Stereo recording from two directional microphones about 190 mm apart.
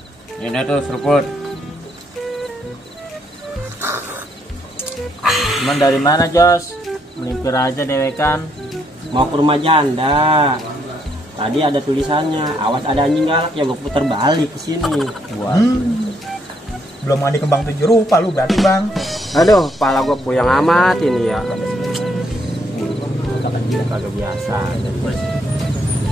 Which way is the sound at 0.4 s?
5° left (ahead or behind).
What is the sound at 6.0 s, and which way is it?
Speech, 15° left (ahead or behind).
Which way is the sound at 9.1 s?
25° right (ahead or behind).